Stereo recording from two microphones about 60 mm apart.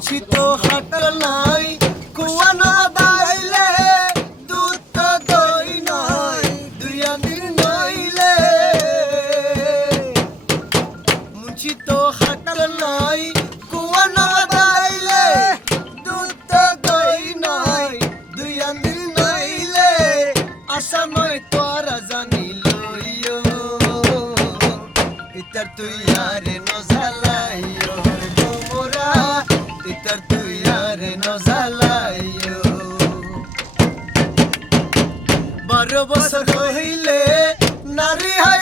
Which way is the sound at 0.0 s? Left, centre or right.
Left.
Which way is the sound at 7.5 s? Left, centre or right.
Centre.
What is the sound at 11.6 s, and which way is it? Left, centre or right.
Music, left.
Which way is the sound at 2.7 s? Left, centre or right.
Left.